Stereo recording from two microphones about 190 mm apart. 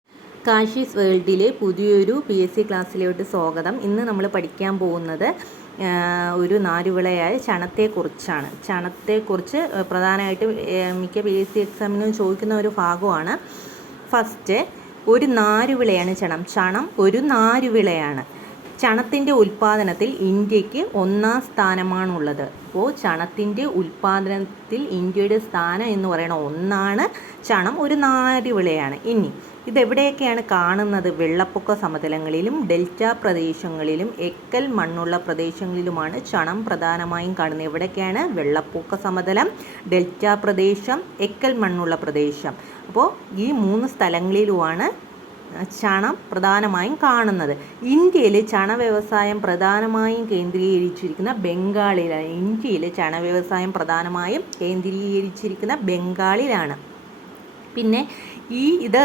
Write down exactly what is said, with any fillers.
കാശീസ് വേൾഡിലെ പുതിയൊരു P S C ക്ലാസ്സിലോട്ട് സ്വാഗതം. ഇന്ന് നമ്മൾ പഠിക്കാൻ പോകുന്നത് ഒരു നാരുവിളയായ ചണത്തെക്കുറിച്ചാണ്. ചണത്തെക്കുറിച്ച് പ്രധാനമായിട്ടും മിക്ക പി എസ് സി എക്സാമിനും ചോദിക്കുന്ന ഒരു ഭാഗമാണ്. ഫസ്റ്റ്, ഒരു നാരുവിളയാണ് ചണം. ചണം ഒരു നാരുവിളയാണ്. ചണത്തിൻ്റെ ഉൽപ്പാദനത്തിൽ ഇന്ത്യക്ക് ഒന്നാം സ്ഥാനമാണുള്ളത്. അപ്പോൾ ചണത്തിൻ്റെ ഉൽപ്പാദനത്തിൽ ഇന്ത്യയുടെ സ്ഥാനം എന്ന് പറയുന്നത് ഒന്നാണ്. ചണം ഒരു നാരുവിളയാണ്. ഇനി ഇതെവിടെയൊക്കെയാണ് കാണുന്നത്? വെള്ളപ്പൊക്ക സമതലങ്ങളിലും ഡെൽറ്റ പ്രദേശങ്ങളിലും എക്കൽ മണ്ണുള്ള പ്രദേശങ്ങളിലുമാണ് ചണം പ്രധാനമായും കാണുന്നത്. എവിടെയൊക്കെയാണ്? വെള്ളപ്പൊക്ക സമതലം, ഡെൽറ്റ പ്രദേശം, എക്കൽ മണ്ണുള്ള പ്രദേശം. അപ്പോൾ ഈ മൂന്ന് സ്ഥലങ്ങളിലുമാണ് ചണം പ്രധാനമായും കാണുന്നത്. ഇന്ത്യയിൽ ചണ വ്യവസായം പ്രധാനമായും കേന്ദ്രീകരിച്ചിരിക്കുന്ന ബംഗാളിലാണ്. ഇന്ത്യയിൽ ചണ വ്യവസായം പ്രധാനമായും കേന്ദ്രീകരിച്ചിരിക്കുന്ന ബംഗാളിലാണ്. പിന്നെ ഈ ഇത്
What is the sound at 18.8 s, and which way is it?
A woman's voice, 15° right (ahead or behind).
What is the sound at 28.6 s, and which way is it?
Speech, 55° right (ahead or behind).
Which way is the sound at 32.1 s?
50° right (ahead or behind).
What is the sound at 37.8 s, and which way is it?
Speech, 55° right (ahead or behind).